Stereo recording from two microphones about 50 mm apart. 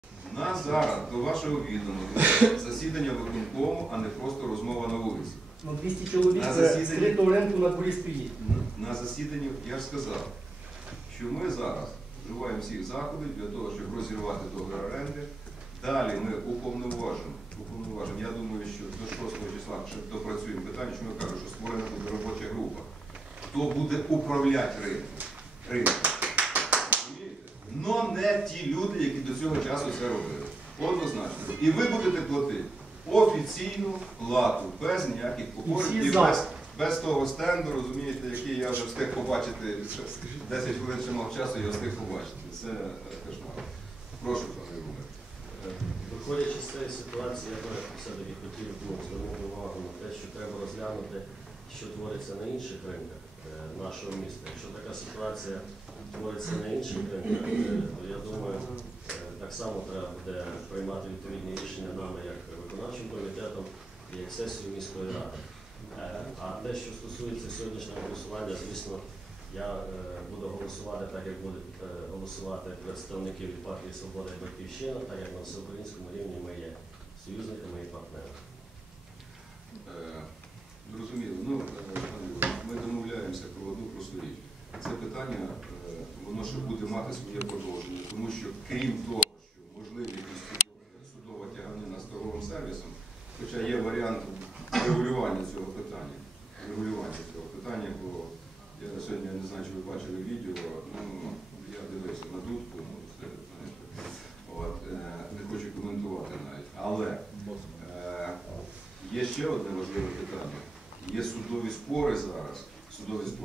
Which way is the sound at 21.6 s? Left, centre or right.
Centre.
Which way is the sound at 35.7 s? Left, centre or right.
Centre.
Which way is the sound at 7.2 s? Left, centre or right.
Centre.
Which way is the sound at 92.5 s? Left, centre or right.
Centre.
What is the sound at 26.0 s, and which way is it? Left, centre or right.
Tap, right.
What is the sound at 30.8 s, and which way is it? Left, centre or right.
A man's voice, centre.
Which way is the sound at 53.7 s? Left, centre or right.
Centre.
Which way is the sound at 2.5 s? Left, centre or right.
Centre.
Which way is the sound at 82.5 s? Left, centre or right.
Centre.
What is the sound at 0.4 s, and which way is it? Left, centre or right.
Speech, centre.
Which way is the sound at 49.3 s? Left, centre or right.
Centre.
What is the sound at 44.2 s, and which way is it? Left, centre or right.
A man's voice, centre.